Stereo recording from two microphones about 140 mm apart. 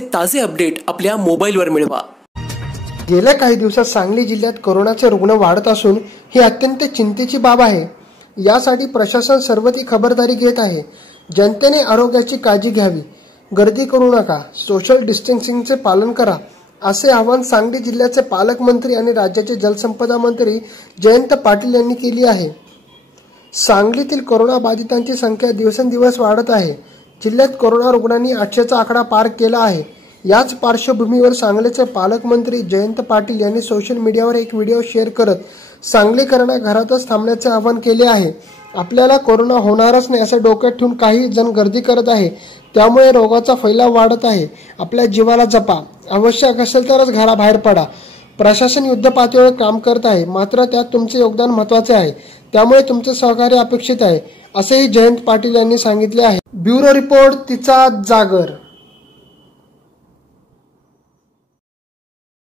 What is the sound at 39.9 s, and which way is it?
Speech, 50° left (ahead or behind).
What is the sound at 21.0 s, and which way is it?
Speech, 25° left (ahead or behind).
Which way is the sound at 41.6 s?
35° left (ahead or behind).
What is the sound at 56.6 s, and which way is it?
A man's voice, 10° left (ahead or behind).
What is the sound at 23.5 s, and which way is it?
Speech, 20° left (ahead or behind).